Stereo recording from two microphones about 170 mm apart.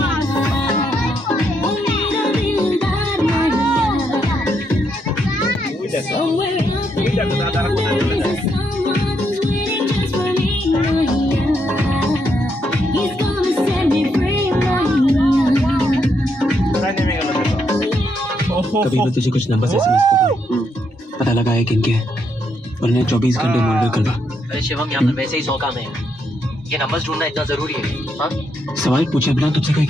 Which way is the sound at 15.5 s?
10° left (ahead or behind).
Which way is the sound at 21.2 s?
10° left (ahead or behind).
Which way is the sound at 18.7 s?
10° right (ahead or behind).